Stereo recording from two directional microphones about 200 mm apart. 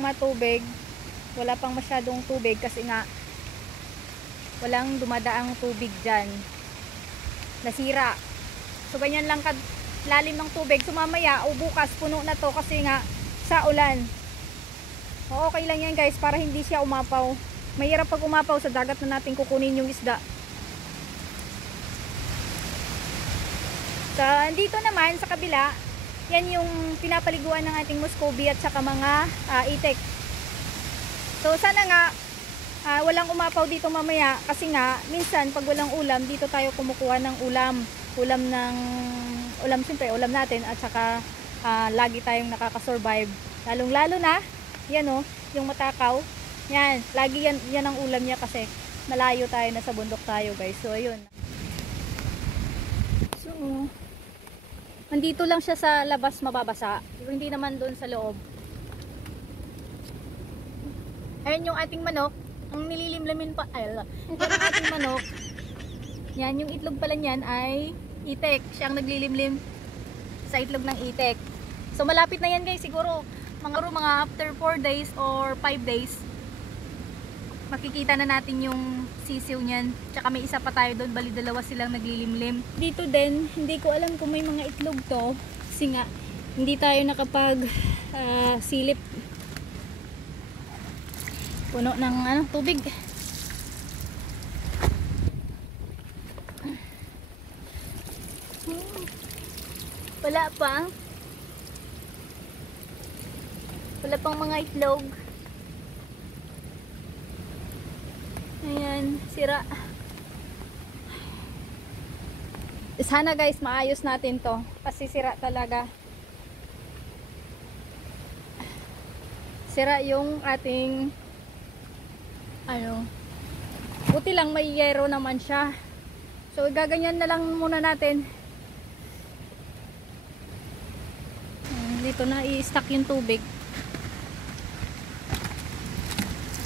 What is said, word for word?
matubig, wala pang masyadong tubig kasi nga walang dumadaang tubig dyan, nasira. So ganyan lang lalim ng tubig. So mamaya o bukas puno na to kasi nga sa ulan. O okay lang yan guys, para hindi siya umapaw. Mahirap pag umapaw sa dagat na natin kukunin yung isda. So dito naman sa kabila, yan yung pinapaliguan ng ating Muscovy at saka mga uh, itik. So sana nga uh, walang umapaw dito mamaya kasi nga minsan pag walang ulam dito tayo kumukuha ng ulam. Ulam ng ulam siyempre, ulam natin at saka uh, lagi tayong nakakasurvive. Lalong lalo na yan o, yung matakaw. Yan, lagi yan, yan ang ulam niya kasi malayo tayo, nasa bundok tayo guys. So ayun. So nandito lang siya sa labas mababasa, pero hindi naman doon sa loob. Ayun yung ating manok, ang nililimlamin pa, ay, yung ating manok, yan, yung itlog pala niyan ay itik. Siya ang naglilimlim sa itlog ng itik. So malapit na yan guys, siguro mga, mga after four days or five days, makikita na natin yung sisiw niyan. Tsaka may isa pa tayo doon, bali dalawa silang naglilimlim. Dito din, hindi ko alam kung may mga itlog to kasi nga hindi tayo nakapag uh, silip. Puno ng ano, tubig. Hmm. Wala pa. Wala pang mga itlog. Ayan, sira. Sana guys, maayos natin to. Kasi sira talaga. Sira yung ating ano. Buti lang may yero naman siya. So gaganyan na lang muna natin. Dito na i-stack yung tubig.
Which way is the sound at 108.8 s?
5° left (ahead or behind).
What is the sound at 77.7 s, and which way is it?
A woman's voice, 10° left (ahead or behind).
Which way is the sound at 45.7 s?
10° left (ahead or behind).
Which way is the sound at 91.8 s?
25° left (ahead or behind).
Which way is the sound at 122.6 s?
20° left (ahead or behind).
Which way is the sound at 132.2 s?
20° left (ahead or behind).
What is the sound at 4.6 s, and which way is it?
Speech, 10° left (ahead or behind).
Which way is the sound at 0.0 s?
15° left (ahead or behind).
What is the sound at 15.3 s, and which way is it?
Speech, 15° left (ahead or behind).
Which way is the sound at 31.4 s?
15° left (ahead or behind).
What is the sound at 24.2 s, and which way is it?
Speech, 10° left (ahead or behind).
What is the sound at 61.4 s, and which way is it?
Speech, 10° left (ahead or behind).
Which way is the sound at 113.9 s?
20° left (ahead or behind).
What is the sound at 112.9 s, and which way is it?
Speech, 20° left (ahead or behind).